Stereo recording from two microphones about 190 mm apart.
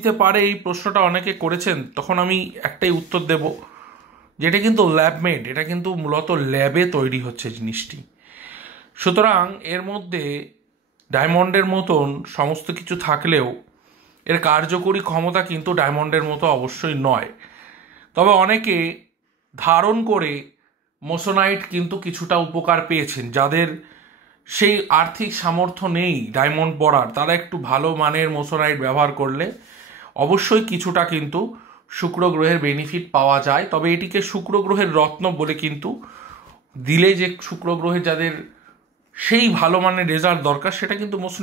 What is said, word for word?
দিতে পারে এই প্রশ্নটা অনেকে করেছেন, তখন আমি একটাই উত্তর দেব, যেটা কিন্তু ল্যাবমেড, এটা কিন্তু মূলত ল্যাবে তৈরি হচ্ছে জিনিসটি। সুতরাং এর মধ্যে ডায়মন্ডের মতন সমস্ত কিছু থাকলেও এর কার্যকরী ক্ষমতা কিন্তু ডায়মন্ডের মতো অবশ্যই নয়। তবে অনেকে ধারণ করে মোসোনাইট কিন্তু কিছুটা উপকার পেয়েছেন। যাদের সেই আর্থিক সামর্থ্য নেই ডায়মন্ড পরার, তারা একটু ভালো মানের মোসোনাইট ব্যবহার করলে অবশ্যই কিছুটা কিন্তু শুক্র গ্রহের বেনিফিট পাওয়া যায়। তবে এটিকে শুক্র গ্রহের রত্ন বলে কিন্তু দিলে যে শুক্র গ্রহের যাদের সেই ভালো মানের রেজাল্ট দরকার, সেটা কিন্তু মোসোনাইট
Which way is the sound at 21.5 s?
10° right (ahead or behind).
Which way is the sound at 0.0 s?
10° right (ahead or behind).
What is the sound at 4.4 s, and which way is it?
Speech, 15° right (ahead or behind).